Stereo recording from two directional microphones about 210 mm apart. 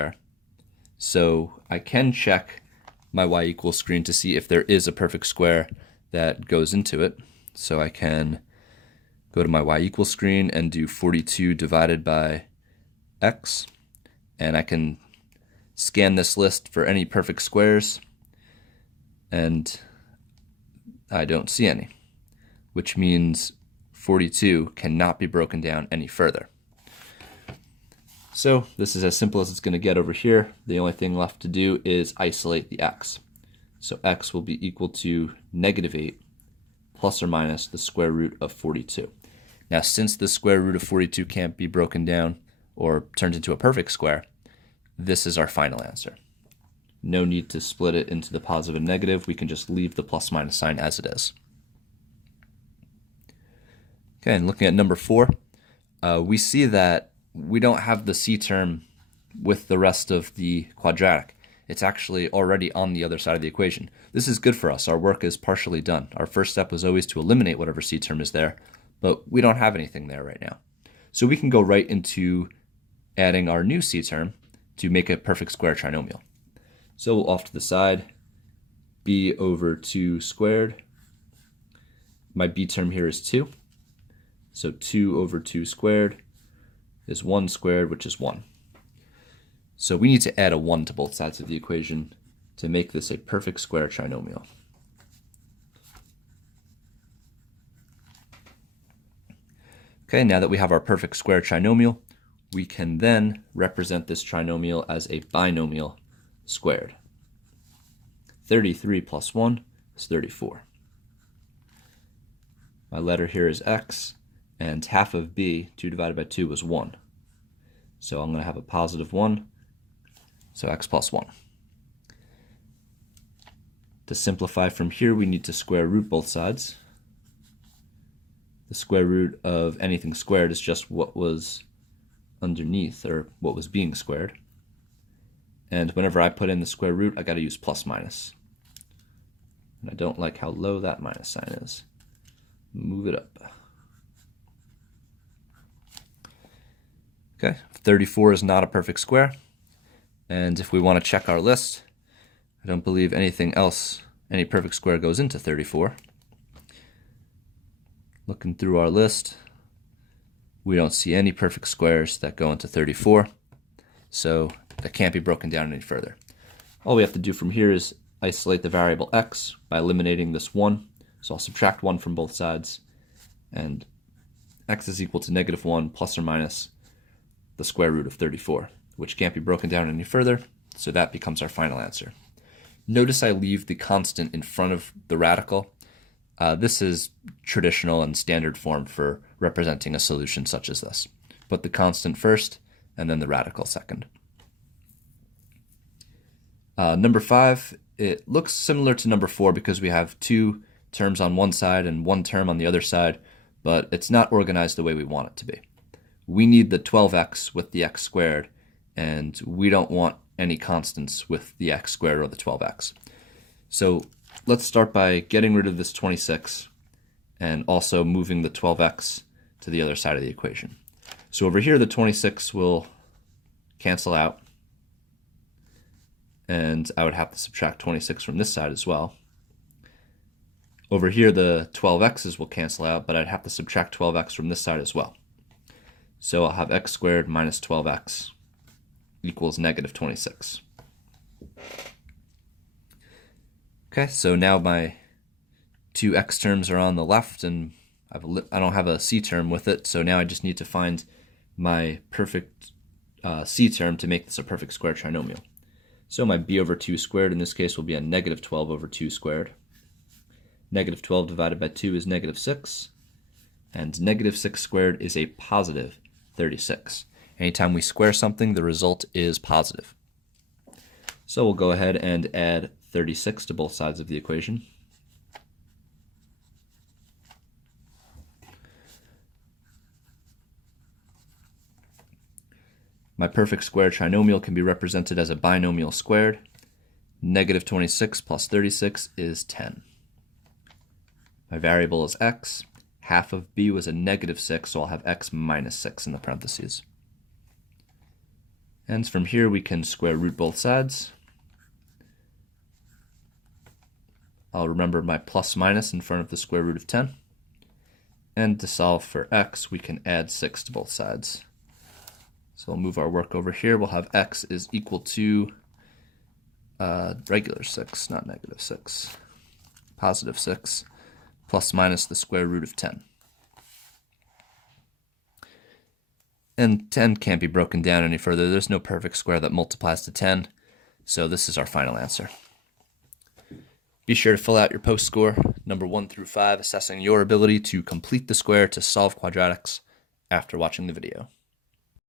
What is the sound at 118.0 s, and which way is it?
Speech, 30° left (ahead or behind).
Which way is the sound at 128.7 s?
35° left (ahead or behind).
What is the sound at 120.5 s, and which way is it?
Speech, 40° left (ahead or behind).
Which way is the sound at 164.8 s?
45° left (ahead or behind).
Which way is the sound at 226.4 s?
40° left (ahead or behind).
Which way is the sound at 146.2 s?
40° left (ahead or behind).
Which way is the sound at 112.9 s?
30° left (ahead or behind).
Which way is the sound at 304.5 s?
40° left (ahead or behind).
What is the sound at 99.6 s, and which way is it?
Speech, 45° left (ahead or behind).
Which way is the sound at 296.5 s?
45° left (ahead or behind).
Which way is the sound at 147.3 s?
45° left (ahead or behind).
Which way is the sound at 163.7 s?
50° left (ahead or behind).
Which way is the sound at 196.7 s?
40° left (ahead or behind).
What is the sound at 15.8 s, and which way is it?
Speech, 50° left (ahead or behind).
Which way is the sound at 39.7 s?
45° left (ahead or behind).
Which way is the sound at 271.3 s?
30° left (ahead or behind).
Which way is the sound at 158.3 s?
45° left (ahead or behind).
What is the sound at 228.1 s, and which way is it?
Speech, 35° left (ahead or behind).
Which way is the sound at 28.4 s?
35° left (ahead or behind).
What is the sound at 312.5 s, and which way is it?
Speech, 40° left (ahead or behind).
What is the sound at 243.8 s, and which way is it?
Speech, 50° left (ahead or behind).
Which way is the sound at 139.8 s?
30° left (ahead or behind).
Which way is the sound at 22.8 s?
45° left (ahead or behind).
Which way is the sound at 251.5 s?
35° left (ahead or behind).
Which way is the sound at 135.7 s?
35° left (ahead or behind).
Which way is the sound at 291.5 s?
40° left (ahead or behind).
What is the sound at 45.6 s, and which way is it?
Speech, 45° left (ahead or behind).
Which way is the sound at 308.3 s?
40° left (ahead or behind).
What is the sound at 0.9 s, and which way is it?
Speech, 45° left (ahead or behind).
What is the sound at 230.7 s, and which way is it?
Speech, 35° left (ahead or behind).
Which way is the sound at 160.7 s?
45° left (ahead or behind).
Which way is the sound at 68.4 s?
40° left (ahead or behind).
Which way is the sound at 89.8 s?
50° left (ahead or behind).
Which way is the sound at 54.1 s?
50° left (ahead or behind).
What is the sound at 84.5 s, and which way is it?
Speech, 25° left (ahead or behind).